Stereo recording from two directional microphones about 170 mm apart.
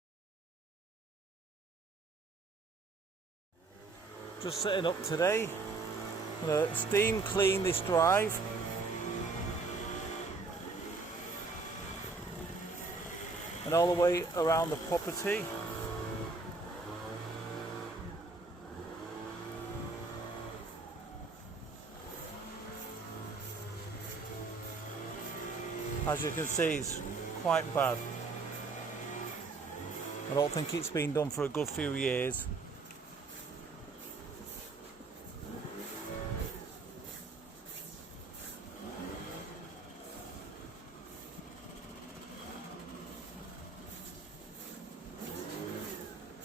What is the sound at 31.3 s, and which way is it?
Speech, 5° left (ahead or behind).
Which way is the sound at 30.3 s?
20° left (ahead or behind).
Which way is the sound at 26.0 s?
20° left (ahead or behind).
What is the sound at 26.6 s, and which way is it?
Speech, 5° left (ahead or behind).